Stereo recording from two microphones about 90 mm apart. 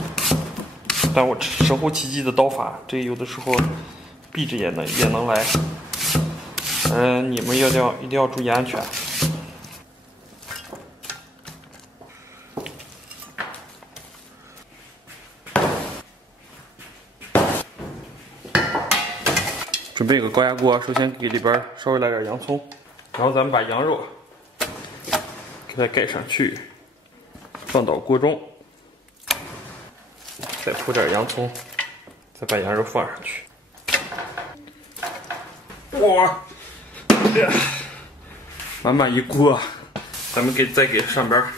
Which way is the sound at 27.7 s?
55° left (ahead or behind).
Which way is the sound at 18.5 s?
10° right (ahead or behind).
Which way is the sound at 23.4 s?
60° left (ahead or behind).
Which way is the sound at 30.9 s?
35° right (ahead or behind).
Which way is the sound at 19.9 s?
55° right (ahead or behind).